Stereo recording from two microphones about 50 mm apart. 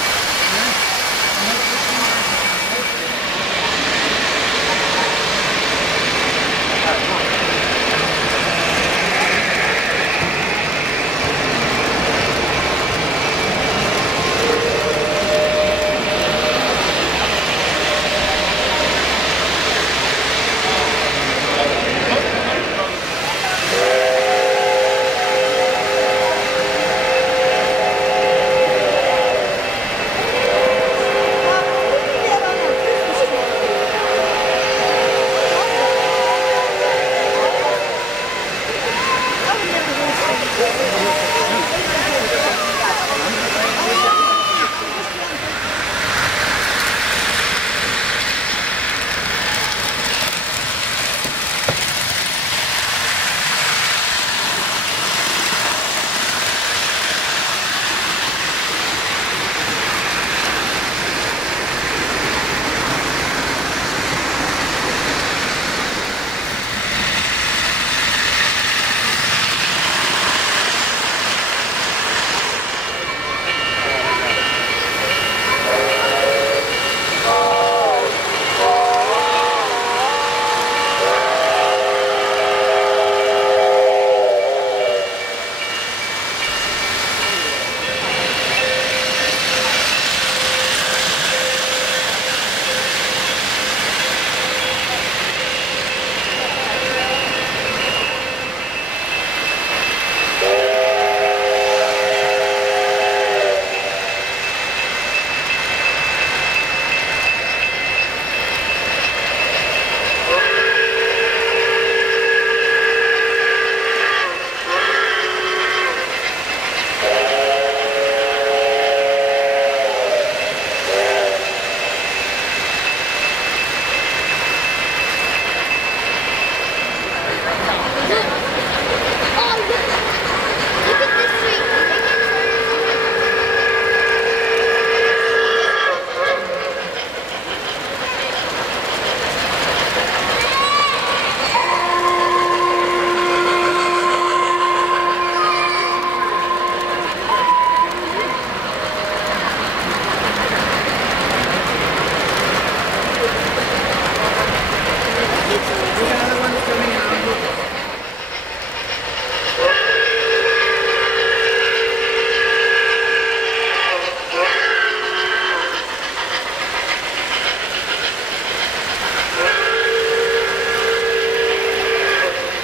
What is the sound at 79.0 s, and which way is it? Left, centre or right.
Vehicle, centre.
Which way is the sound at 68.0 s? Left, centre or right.
Left.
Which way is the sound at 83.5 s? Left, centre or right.
Centre.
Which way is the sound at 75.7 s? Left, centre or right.
Left.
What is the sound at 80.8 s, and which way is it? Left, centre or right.
Train, centre.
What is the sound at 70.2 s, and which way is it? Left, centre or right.
Vehicle, centre.